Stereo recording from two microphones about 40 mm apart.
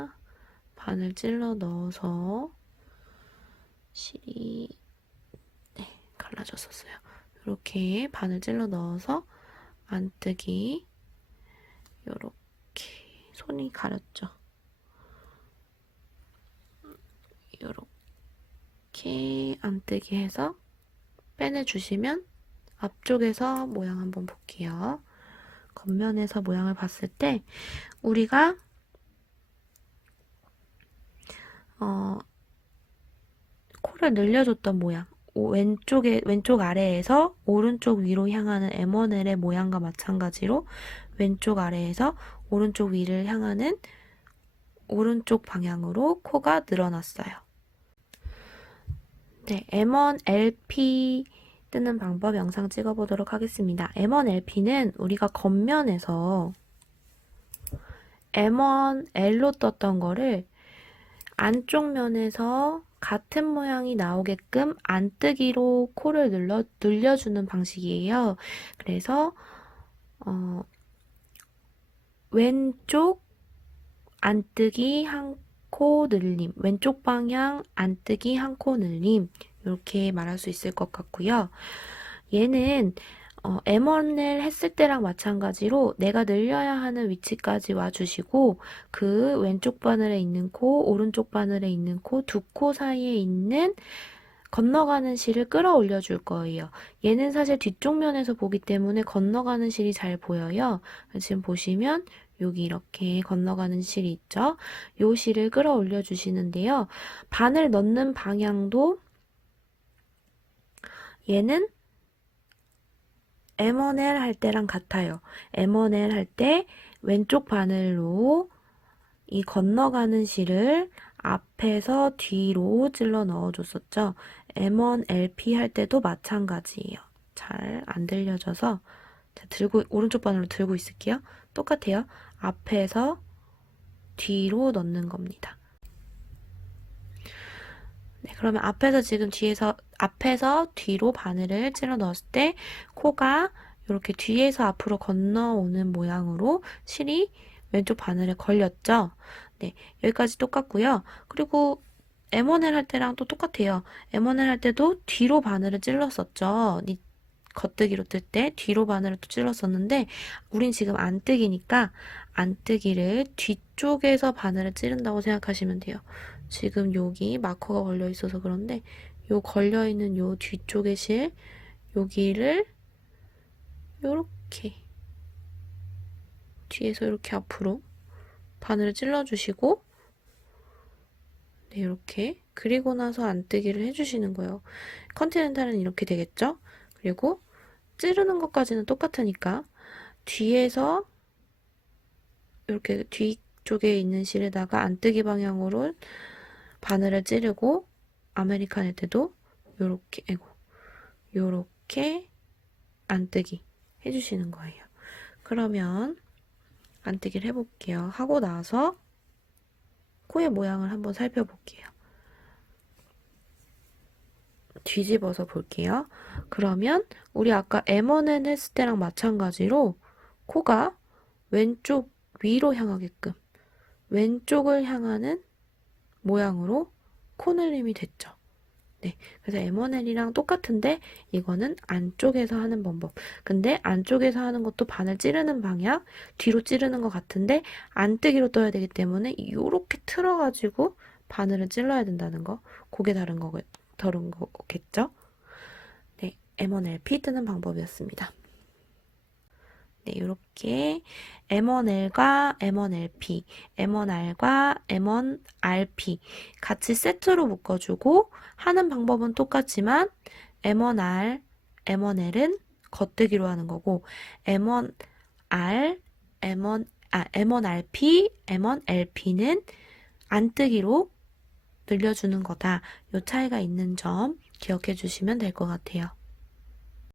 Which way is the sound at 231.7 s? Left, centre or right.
Centre.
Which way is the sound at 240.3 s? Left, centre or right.
Left.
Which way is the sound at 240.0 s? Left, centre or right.
Centre.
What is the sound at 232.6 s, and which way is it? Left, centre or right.
Speech, right.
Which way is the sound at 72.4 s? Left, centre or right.
Right.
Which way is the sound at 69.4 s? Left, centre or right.
Right.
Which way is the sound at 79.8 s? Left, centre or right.
Centre.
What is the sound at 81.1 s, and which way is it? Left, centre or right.
Speech, right.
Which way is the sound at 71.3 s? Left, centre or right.
Right.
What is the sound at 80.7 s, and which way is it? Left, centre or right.
Speech, right.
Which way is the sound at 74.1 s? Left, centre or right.
Right.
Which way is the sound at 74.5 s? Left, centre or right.
Right.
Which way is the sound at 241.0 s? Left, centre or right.
Left.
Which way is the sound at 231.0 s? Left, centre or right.
Right.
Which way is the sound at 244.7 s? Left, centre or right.
Right.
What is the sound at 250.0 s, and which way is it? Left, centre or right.
Speech, centre.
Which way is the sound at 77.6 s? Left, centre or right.
Centre.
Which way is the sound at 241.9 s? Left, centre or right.
Left.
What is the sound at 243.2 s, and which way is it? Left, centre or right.
Speech, right.